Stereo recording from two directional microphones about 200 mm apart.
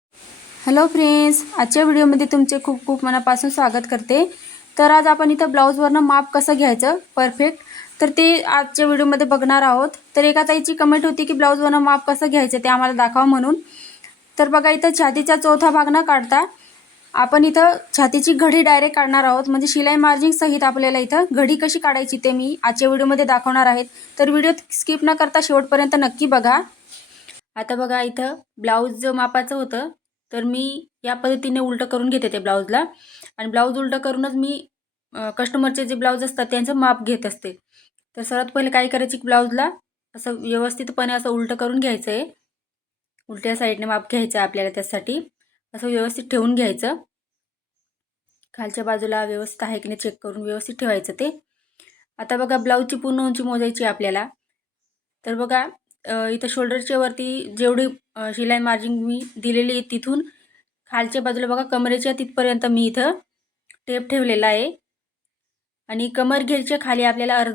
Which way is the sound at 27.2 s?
5° left (ahead or behind).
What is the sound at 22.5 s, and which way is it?
Speech, 15° left (ahead or behind).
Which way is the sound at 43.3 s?
10° left (ahead or behind).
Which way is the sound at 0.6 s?
15° left (ahead or behind).